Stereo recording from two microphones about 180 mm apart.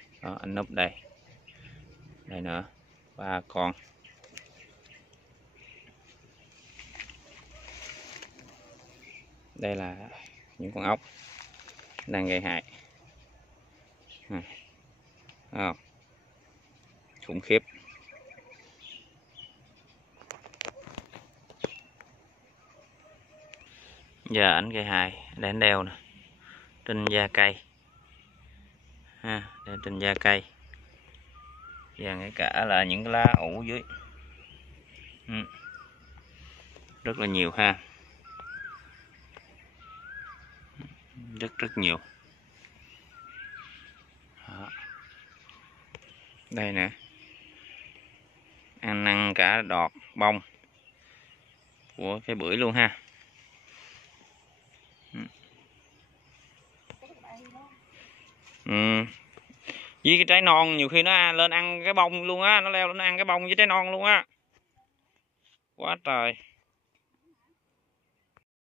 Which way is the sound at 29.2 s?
5° right (ahead or behind).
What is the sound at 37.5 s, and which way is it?
Speech, centre (ahead or behind).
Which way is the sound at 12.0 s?
10° left (ahead or behind).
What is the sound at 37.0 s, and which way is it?
Speech, 20° right (ahead or behind).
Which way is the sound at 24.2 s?
10° right (ahead or behind).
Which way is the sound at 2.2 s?
5° right (ahead or behind).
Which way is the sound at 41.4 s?
Centre (ahead or behind).